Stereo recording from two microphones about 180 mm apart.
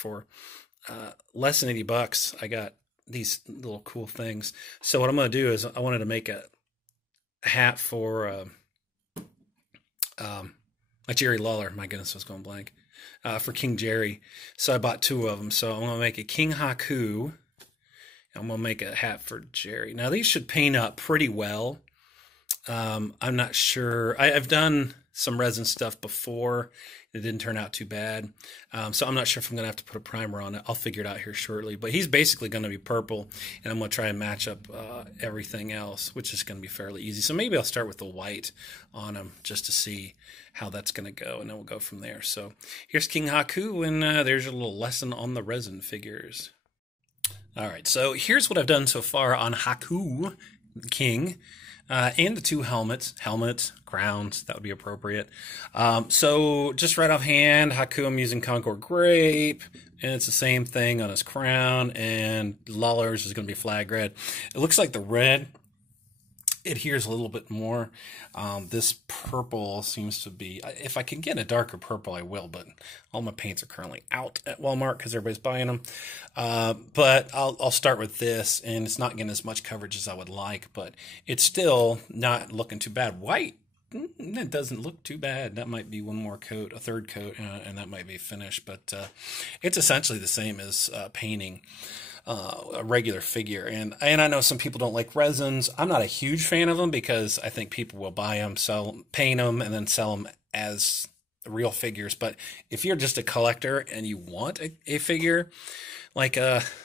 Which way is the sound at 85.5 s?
Centre (ahead or behind).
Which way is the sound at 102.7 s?
15° right (ahead or behind).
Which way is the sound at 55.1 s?
10° left (ahead or behind).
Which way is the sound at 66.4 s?
5° left (ahead or behind).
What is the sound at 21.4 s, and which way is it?
Speech, centre (ahead or behind).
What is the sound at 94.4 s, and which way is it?
Speech, 20° right (ahead or behind).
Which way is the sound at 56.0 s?
5° right (ahead or behind).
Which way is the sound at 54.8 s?
20° left (ahead or behind).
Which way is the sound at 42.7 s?
Centre (ahead or behind).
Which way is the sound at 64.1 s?
10° left (ahead or behind).